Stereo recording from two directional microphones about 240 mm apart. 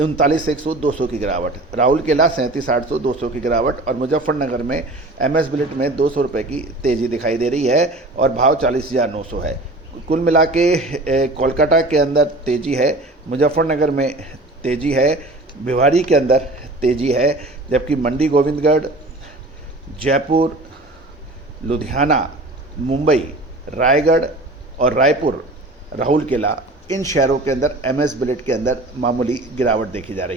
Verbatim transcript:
उनतालीस एक सौ दो सौ की गिरावट। राउरकेला सैंतीस आठ सौ दो सौ की गिरावट और मुजफ्फरनगर में एम एस बुलेट में दो सौ रुपये की तेज़ी दिखाई दे रही है और भाव चालीस हज़ार नौ सौ है। कुल मिला के कोलकाता के अंदर तेज़ी है, मुजफ्फरनगर में तेज़ी है, भिवाड़ी के अंदर तेज़ी है, जबकि मंडी गोविंदगढ़, जयपुर, लुधियाना, मुंबई, रायगढ़ और रायपुर, राउरकेला इन शहरों के अंदर एम एस बुलेट के अंदर मामूली गिरावट देखी जा रही है।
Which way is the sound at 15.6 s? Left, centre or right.
Right.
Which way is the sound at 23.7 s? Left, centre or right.
Right.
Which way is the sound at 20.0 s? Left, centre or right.
Right.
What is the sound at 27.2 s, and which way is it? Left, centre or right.
A man's voice, right.